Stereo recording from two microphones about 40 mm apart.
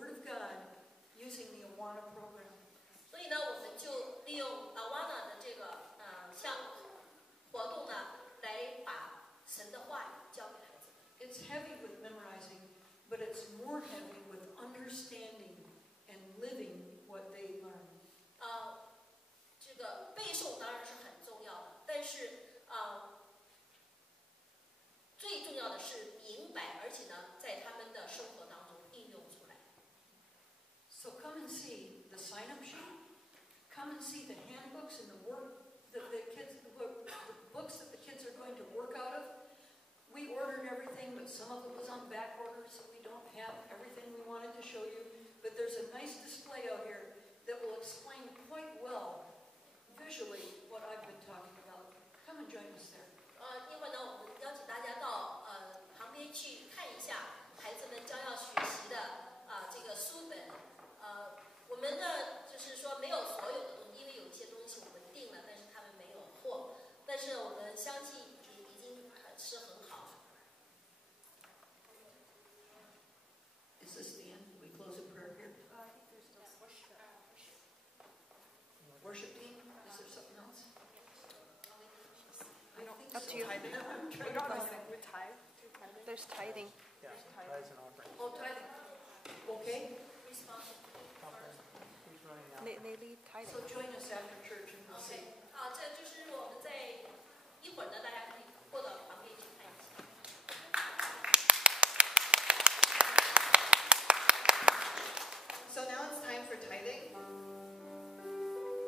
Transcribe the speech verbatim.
Word of God using the Awana program. 所以呢，我们就利用 Awana 的这个呃项活动呢，来把神的话语教给孩子。It's heavy with memorizing, but it's more heavy with understanding and living what they learn. 啊，这个背诵当然是很重要的，但是啊。 最重要的是明白，而且呢，在他们的生活当中应用出来。So come and see the sign-up sheet. Come and see the handbooks and the work that the kids, the books that the kids are going to work out of. We ordered everything, but some of it was on back order, so we don't have everything we wanted to show you. But there's a nice display out here that will explain quite well, visually, what I've been talking about. Come and join us there. 呃，因为呢，我们邀请大家到呃旁边去看一下孩子们将要学习的啊、呃、这个书本。呃，我们呢就是说没有所有的东西，因为有一些东西我们订了，但是他们没有货。但是我们相信已经已经是很好。Is this the end? We close in prayer here. Uh, I think there's still worship. Worship team. Is there something else? I don't think Up so. to you. We got nothing. We tithe. There's tithing. Yeah, tithes and offerings. Oh, tithing. Okay. Responsible. They they lead tithing. So join us after church and we'll see. 啊，这就是我们在一会儿呢，大家可以过到旁边去看一下。So now it's time for tithing.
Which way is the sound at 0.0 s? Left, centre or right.
Centre.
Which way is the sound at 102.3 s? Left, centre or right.
Right.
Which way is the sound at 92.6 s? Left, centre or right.
Right.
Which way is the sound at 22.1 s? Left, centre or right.
Centre.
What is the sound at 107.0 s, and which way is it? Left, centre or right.
Music, centre.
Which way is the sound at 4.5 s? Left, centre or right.
Centre.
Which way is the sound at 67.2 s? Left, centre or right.
Centre.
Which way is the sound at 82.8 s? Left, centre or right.
Centre.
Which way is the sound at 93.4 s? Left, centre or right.
Centre.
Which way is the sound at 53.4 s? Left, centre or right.
Centre.